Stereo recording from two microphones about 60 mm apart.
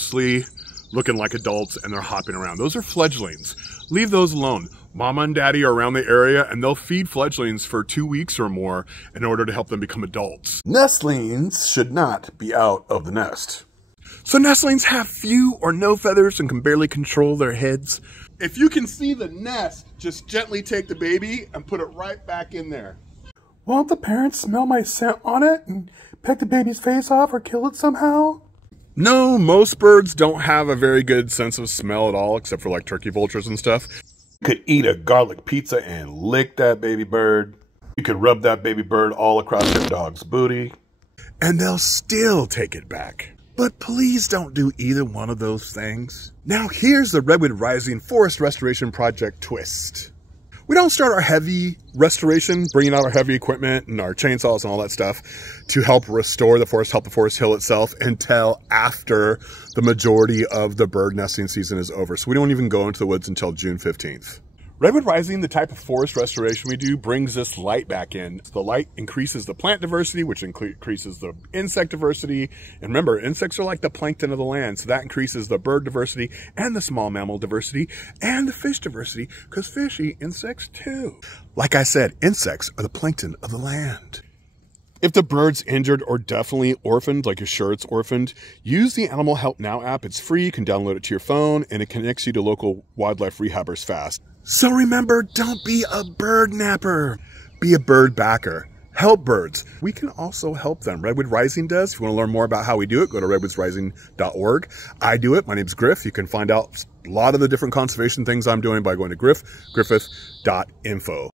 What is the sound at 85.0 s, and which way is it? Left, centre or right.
Speech, right.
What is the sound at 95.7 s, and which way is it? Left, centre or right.
A woman's voice, right.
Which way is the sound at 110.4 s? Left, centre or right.
Right.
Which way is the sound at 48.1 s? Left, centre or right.
Right.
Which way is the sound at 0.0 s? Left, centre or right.
Right.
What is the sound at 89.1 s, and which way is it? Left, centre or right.
A woman's voice, right.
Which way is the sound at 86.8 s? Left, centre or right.
Right.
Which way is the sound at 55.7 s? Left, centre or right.
Right.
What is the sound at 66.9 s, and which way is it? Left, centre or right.
Speech, right.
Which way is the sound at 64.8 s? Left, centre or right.
Right.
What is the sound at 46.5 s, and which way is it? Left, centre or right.
Speech, right.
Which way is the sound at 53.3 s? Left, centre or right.
Right.